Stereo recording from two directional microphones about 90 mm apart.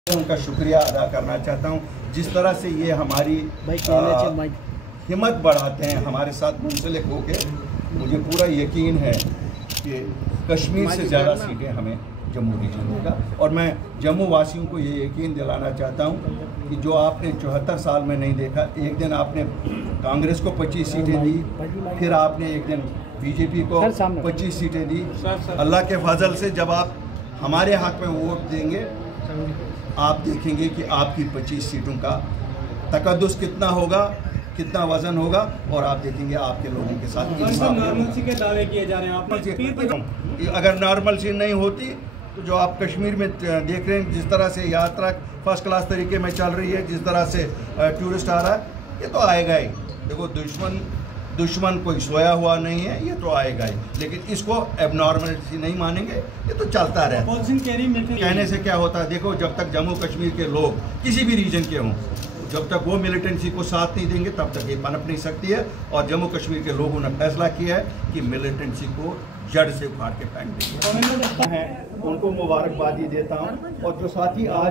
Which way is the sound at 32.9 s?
45° right (ahead or behind).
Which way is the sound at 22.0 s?
45° right (ahead or behind).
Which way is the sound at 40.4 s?
40° right (ahead or behind).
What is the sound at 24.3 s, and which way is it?
A man's voice, 55° right (ahead or behind).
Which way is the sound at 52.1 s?
35° right (ahead or behind).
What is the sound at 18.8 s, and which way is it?
A man's voice, 55° right (ahead or behind).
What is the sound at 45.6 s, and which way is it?
A man's voice, 25° right (ahead or behind).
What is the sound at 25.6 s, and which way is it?
A man's voice, 40° right (ahead or behind).